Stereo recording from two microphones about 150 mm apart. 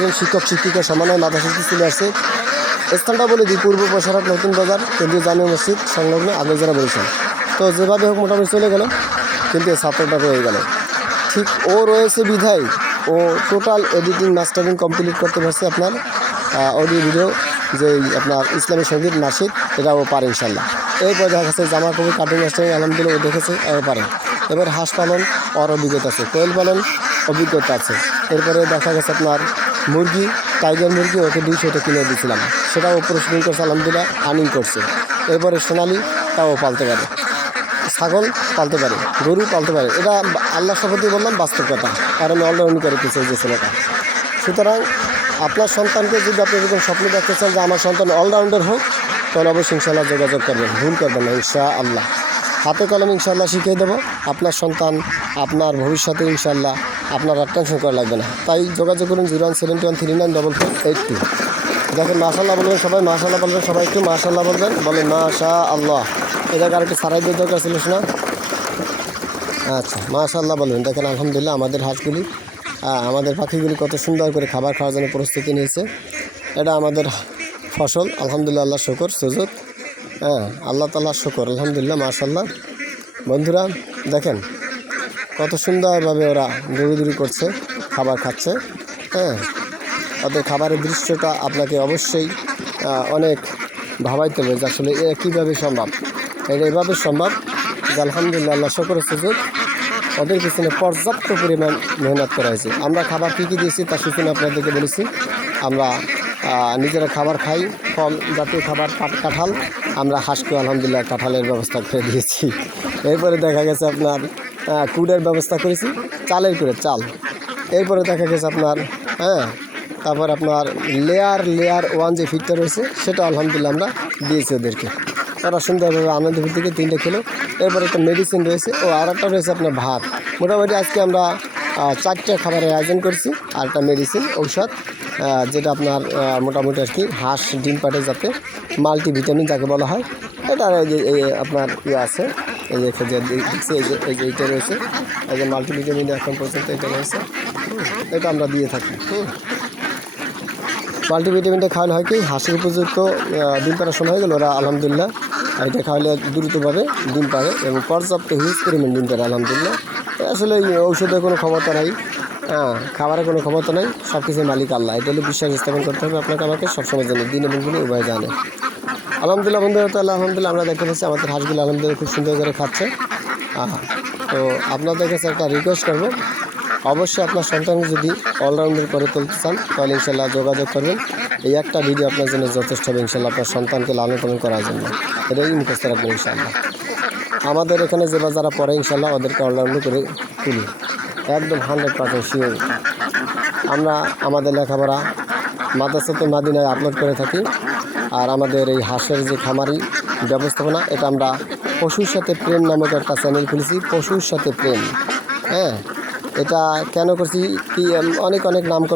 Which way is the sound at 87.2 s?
20° right (ahead or behind).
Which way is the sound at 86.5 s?
10° right (ahead or behind).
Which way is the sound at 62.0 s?
25° right (ahead or behind).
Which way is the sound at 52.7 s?
35° right (ahead or behind).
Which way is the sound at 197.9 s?
10° right (ahead or behind).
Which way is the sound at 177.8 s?
10° left (ahead or behind).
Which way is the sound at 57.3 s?
30° right (ahead or behind).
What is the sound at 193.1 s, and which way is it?
Duck, 15° left (ahead or behind).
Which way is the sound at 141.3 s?
15° right (ahead or behind).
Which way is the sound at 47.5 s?
30° right (ahead or behind).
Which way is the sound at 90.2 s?
20° right (ahead or behind).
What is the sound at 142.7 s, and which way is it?
Speech, 10° right (ahead or behind).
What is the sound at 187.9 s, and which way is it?
Speech, 15° right (ahead or behind).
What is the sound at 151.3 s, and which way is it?
Speech, 45° right (ahead or behind).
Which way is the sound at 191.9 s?
10° left (ahead or behind).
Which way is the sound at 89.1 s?
15° right (ahead or behind).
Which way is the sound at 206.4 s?
10° right (ahead or behind).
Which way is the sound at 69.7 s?
20° right (ahead or behind).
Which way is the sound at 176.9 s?
10° right (ahead or behind).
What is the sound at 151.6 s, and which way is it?
Speech, 30° right (ahead or behind).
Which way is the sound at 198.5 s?
10° right (ahead or behind).